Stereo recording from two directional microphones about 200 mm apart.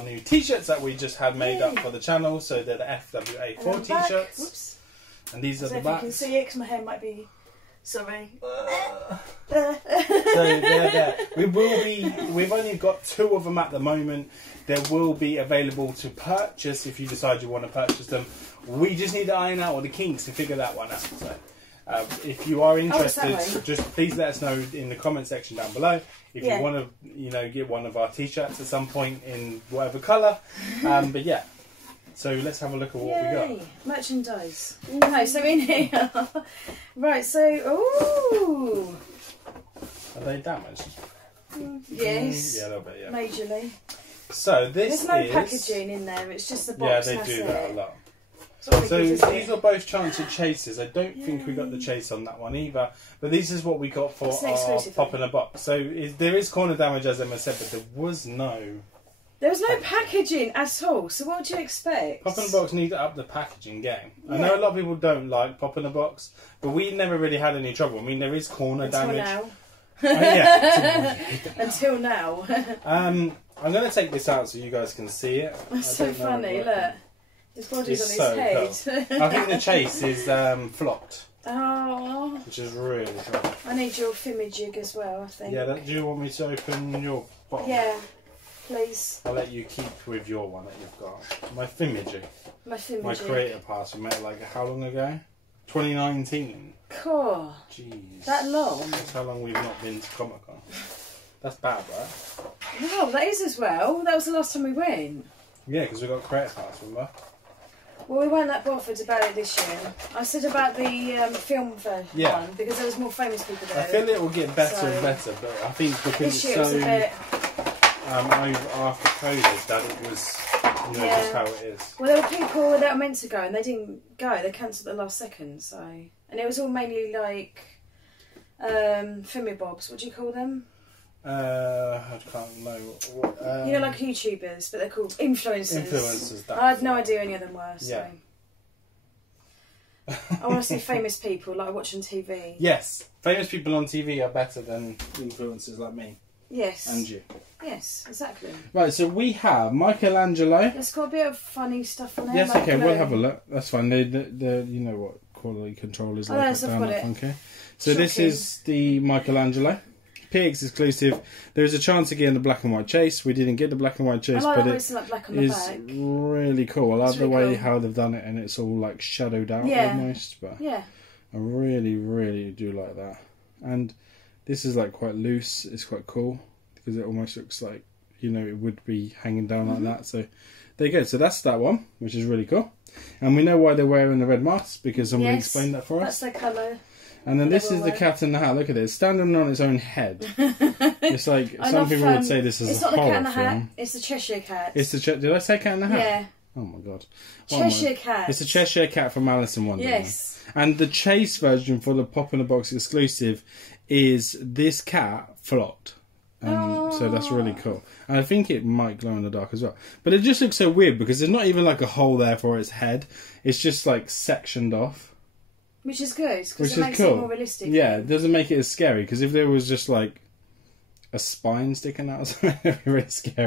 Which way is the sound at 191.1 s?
50° left (ahead or behind).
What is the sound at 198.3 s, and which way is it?
Speech, 45° left (ahead or behind).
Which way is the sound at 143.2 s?
10° left (ahead or behind).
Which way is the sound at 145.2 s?
30° left (ahead or behind).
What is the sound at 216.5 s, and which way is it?
Speech, 45° left (ahead or behind).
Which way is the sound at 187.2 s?
50° left (ahead or behind).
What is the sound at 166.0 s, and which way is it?
Speech, 50° left (ahead or behind).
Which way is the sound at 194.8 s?
50° left (ahead or behind).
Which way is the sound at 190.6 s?
5° right (ahead or behind).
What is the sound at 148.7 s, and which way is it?
Speech, 50° left (ahead or behind).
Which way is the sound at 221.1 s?
45° left (ahead or behind).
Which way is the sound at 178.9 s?
50° left (ahead or behind).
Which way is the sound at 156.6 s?
45° left (ahead or behind).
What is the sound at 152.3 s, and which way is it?
Speech, 50° left (ahead or behind).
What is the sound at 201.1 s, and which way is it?
Speech, 45° left (ahead or behind).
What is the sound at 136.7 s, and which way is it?
Speech, 5° right (ahead or behind).